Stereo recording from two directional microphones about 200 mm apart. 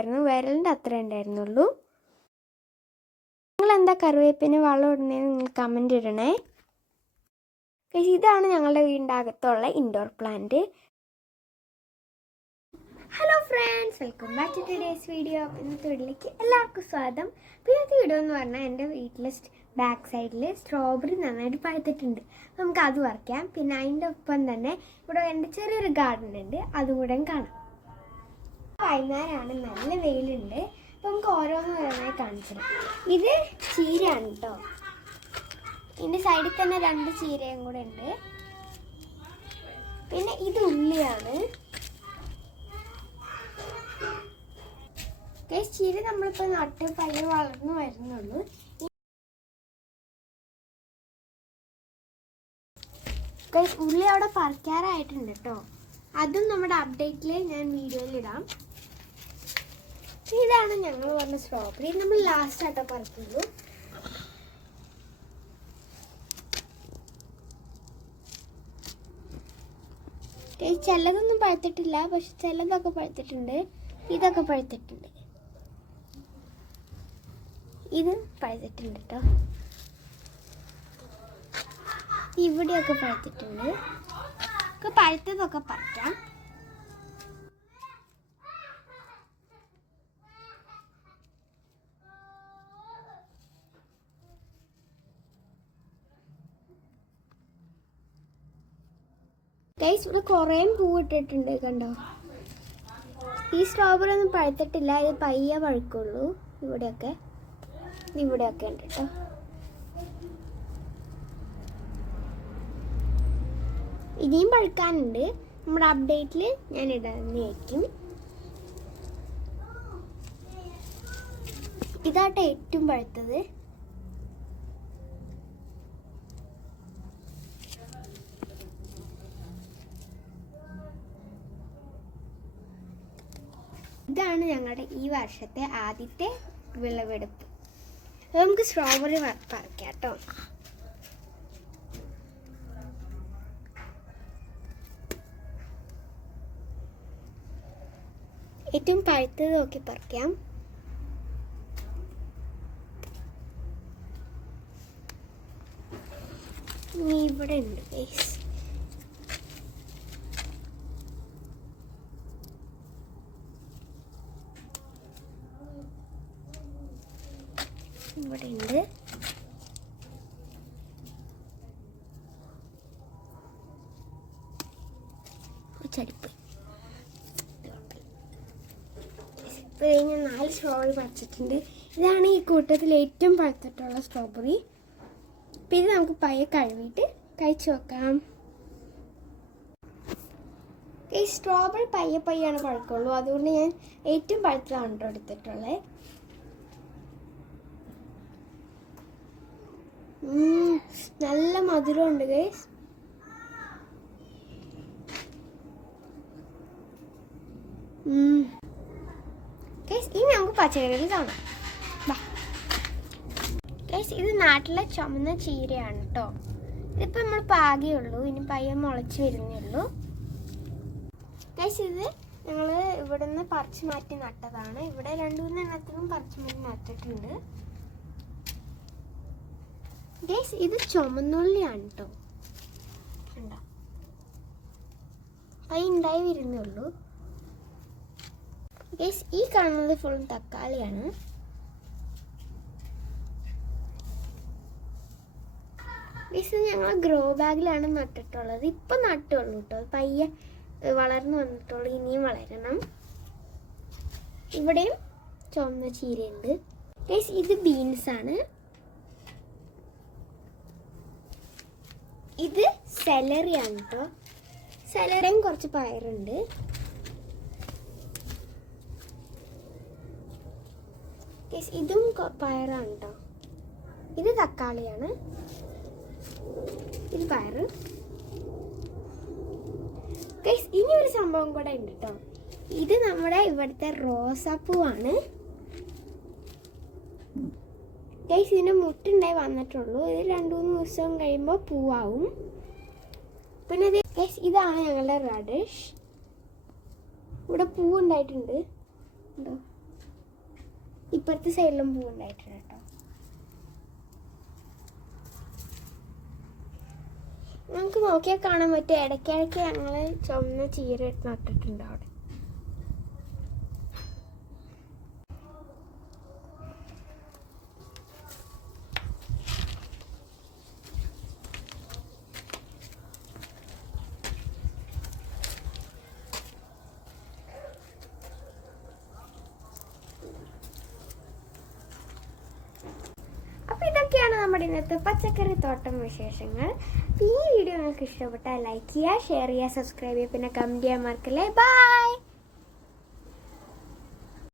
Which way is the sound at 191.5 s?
15° right (ahead or behind).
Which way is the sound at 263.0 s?
30° right (ahead or behind).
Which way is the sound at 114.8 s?
30° right (ahead or behind).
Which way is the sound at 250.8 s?
45° right (ahead or behind).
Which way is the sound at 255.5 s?
25° right (ahead or behind).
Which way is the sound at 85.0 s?
25° right (ahead or behind).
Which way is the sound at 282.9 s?
50° right (ahead or behind).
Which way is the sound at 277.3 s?
50° right (ahead or behind).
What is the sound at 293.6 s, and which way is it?
A child's voice, 30° right (ahead or behind).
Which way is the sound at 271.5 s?
25° right (ahead or behind).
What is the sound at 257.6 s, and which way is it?
Speech, 40° right (ahead or behind).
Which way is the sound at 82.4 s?
25° right (ahead or behind).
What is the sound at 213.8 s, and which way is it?
A woman's voice, centre (ahead or behind).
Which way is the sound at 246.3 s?
35° right (ahead or behind).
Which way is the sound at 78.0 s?
10° right (ahead or behind).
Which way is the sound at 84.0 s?
50° left (ahead or behind).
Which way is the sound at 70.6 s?
35° right (ahead or behind).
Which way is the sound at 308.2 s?
25° right (ahead or behind).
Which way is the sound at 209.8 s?
10° right (ahead or behind).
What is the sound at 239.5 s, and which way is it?
A child's voice, 30° right (ahead or behind).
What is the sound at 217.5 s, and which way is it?
A woman's voice, centre (ahead or behind).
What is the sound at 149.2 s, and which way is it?
A child's voice, 35° right (ahead or behind).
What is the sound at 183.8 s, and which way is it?
Speech, 60° right (ahead or behind).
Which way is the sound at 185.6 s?
60° right (ahead or behind).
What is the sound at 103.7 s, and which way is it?
A child's voice, 15° right (ahead or behind).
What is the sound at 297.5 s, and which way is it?
A child's voice, 25° right (ahead or behind).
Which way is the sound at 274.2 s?
15° right (ahead or behind).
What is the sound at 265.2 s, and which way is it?
A woman's voice, 25° right (ahead or behind).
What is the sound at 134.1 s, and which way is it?
A child's voice, 30° right (ahead or behind).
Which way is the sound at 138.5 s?
20° right (ahead or behind).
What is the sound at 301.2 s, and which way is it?
A woman's voice, 35° right (ahead or behind).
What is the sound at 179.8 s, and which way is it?
A child's voice, 65° right (ahead or behind).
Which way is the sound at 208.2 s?
65° right (ahead or behind).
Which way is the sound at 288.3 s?
30° right (ahead or behind).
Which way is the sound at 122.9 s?
45° right (ahead or behind).